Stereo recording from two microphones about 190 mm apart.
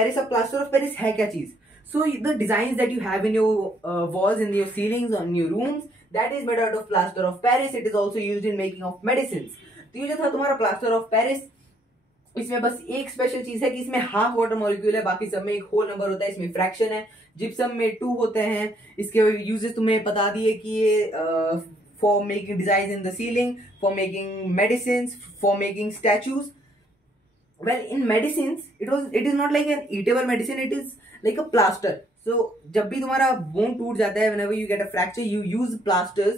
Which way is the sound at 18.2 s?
10° left (ahead or behind).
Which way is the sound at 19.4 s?
25° left (ahead or behind).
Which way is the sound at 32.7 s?
5° left (ahead or behind).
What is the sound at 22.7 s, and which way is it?
Speech, 35° left (ahead or behind).